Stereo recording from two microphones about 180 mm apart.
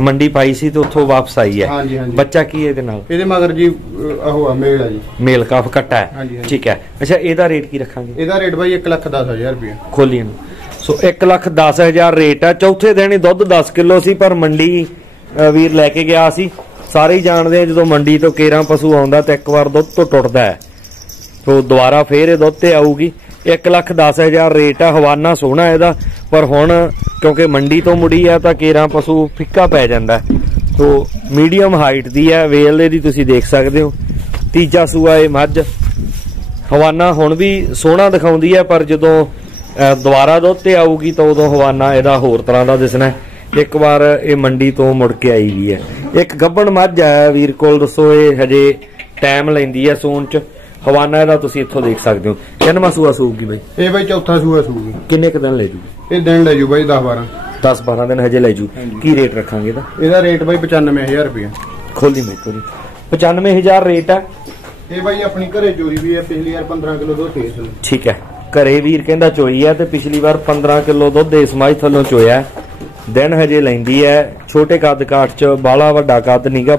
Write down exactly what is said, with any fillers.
ਮੰਡੀ ਪਾਈ ਸੀ ਤੇ ਉੱਥੋਂ ਵਾਪਸ ਆਈ ਹੈ। ਹਾਂਜੀ ਹਾਂਜੀ। ਬੱਚਾ ਕੀ ਇਹਦੇ ਨਾਲ? ਇਹਦੇ ਮਗਰ ਜੀ ਉਹ ਆ ਮੇਲ ਆ ਜੀ, ਮੇਲ ਕਾਫ ਕੱਟਾ ਹੈ। ਠੀਕ ਹੈ। ਅੱਛਾ ਇਹਦਾ ਰੇਟ ਕੀ ਰੱਖਾਂਗੇ? ਇਹਦਾ ਰੇਟ ਬਾਈ ਇੱਕ ਲੱਖ ਦਸ ਹਜ਼ਾਰ ਰੁਪਏ ਖੋਲੀ ਨੂੰ। ਸੋ ਇੱਕ ਲੱਖ ਦਸ ਹਜ਼ਾਰ ਰੇਟ ਹੈ। ਚੌਥੇ ਦਿਨ ਹੀ ਦੁੱਧ ਦਸ ਕਿਲੋ ਸੀ, ਪਰ ਮੰਡੀ ਵੀਰ ਲੈ ਕੇ ਗਿਆ ਸੀ। ਸਾਰੇ ਹੀ ਜਾਣਦੇ ਆ ਜਦੋਂ ਮੰਡੀ ਤੋਂ ਕੇਰਾਂ ਪਸ਼ੂ ਆਉਂਦਾ ਤੇ ਇੱਕ ਵਾਰ ਦੁੱਧ ਤੋਂ ਟੁੱਟਦਾ ਹੈ, ਸੋ ਦੁਬਾਰਾ ਫੇਰ ਇਹ ਦੁੱਧ ਤੇ ਆਊਗੀ। ਇੱਕ ਲੱਖ ਦਸ ਹਜ਼ਾਰ ਰੇਟ ਆ। ਹਵਾਨਾ ਸੋਹਣਾ ਇਹਦਾ, ਪਰ ਹੁਣ ਕਿਉਂਕਿ ਮੰਡੀ ਤੋਂ ਮੁੜੀ ਆ ਤਾਂ ਕੇਰਾਂ ਪਸ਼ੂ ਫਿੱਕਾ ਪੈ ਜਾਂਦਾ। ਸੋ ਮੀਡੀਅਮ ਹਾਈਟ ਦੀ ਹੈ, ਵੇਲ ਇਹਦੀ ਤੁਸੀਂ ਦੇਖ ਸਕਦੇ ਹੋ। ਤੀਜਾ ਸੂਆ ਇਹ ਮੱਝ। ਹਵਾਨਾ ਹੁਣ ਵੀ ਸੋਹਣਾ ਦਿਖਾਉਂਦੀ ਹੈ, ਪਰ ਜਦੋਂ ਦੁਬਾਰਾ ਦੁੱਧ ਤੇ ਆਊਗੀ ਤਾਂ ਉਦੋਂ ਹਵਾਨਾ ਇਹਦਾ ਹੋਰ ਤਰ੍ਹਾਂ ਦਾ ਦਿਸਣਾ। ਇੱਕ ਵਾਰ ਇਹ ਮੰਡੀ ਤੋਂ ਮੁੜ ਕੇ ਆਈ ਵੀ ਹੈ। ਇੱਕ ਗੱਭਣ ਮੱਝ ਹੈ ਵੀਰ ਕੋਲ, ਦੱਸੋ ਇਹ ਹਜੇ ਟਾਈਮ ਲੈਂਦੀ ਹੈ ਸੂਣ ਚ। ਹਵਾਨਾ ਇਹਦਾ ਤੁਸੀਂ ਇੱਥੋਂ ਦੇਖ ਸਕਦੇ ਹੋ। ਕਿੰਨਵਾਂ ਸੂਆ ਸੂਗੀ ਬਾਈ? ਇਹ ਬਾਈ ਚੌਥਾ ਸੂਆ ਸੂਗੀ। ਕਿੰਨੇ ਕੁ ਦਿਨ ਲੈ ਜੂ? ਇਹ ਦਿਨ ਲੈ ਜੂ ਬਾਈ ਦਸ ਬਾਰਾਂ ਦਸ ਬਾਰਾਂ ਦਿਨ ਹਜੇ ਲੈ ਜੂ। ਕੀ ਰੇਟ ਰੱਖਾਂਗੇ ਇਹਦਾ? ਇਹਦਾ ਰੇਟ ਬਾਈ ਪਚਾਨਵੇਂ ਹਜ਼ਾਰ ਰੁਪਇਆ ਖੋਲੀ ਮੇਕੋ ਜੀ। ਪਚਾਨਵੇਂ ਹਜ਼ਾਰ ਰੇਟ ਹੈ। ਇਹ ਬਾਈ ਆਪਣੀ ਘਰੇ ਚੋਰੀ ਵੀ ਹੈ, ਪਿਛਲੀ ਵਾਰ ਪੰਦਰਾਂ ਕਿਲੋ ਦੁੱਧ ਇਸ। ਠੀਕ ਹੈ। ਘਰੇ ਵੀਰ ਕਹਿੰਦਾ ਚੋਈ ਹੈ ਤੇ ਪਿਛਲੀ ਵਾਰ ਪੰਦਰਾਂ ਕਿਲੋ ਦੁੱਧ ਇਸ ਮੱਝ ਥੱਲੋਂ ਚੋਇਆ। ਦਿਨ ਹਜੇ ਲੈਂਦੀ ਹੈ। ਛੋਟੇ ਕੱਦ ਕਾਠ ਚ, ਬਾਲਾ ਵੱਡਾ ਕੱਦ ਨੀਗਾ।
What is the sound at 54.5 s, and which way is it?
Speech, 20° left (ahead or behind).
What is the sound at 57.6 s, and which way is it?
A man's voice, 20° left (ahead or behind).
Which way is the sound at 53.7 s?
5° left (ahead or behind).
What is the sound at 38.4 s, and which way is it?
A man's voice, 5° right (ahead or behind).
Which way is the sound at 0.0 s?
Centre (ahead or behind).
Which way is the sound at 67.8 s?
10° left (ahead or behind).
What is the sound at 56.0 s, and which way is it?
A man's voice, 5° left (ahead or behind).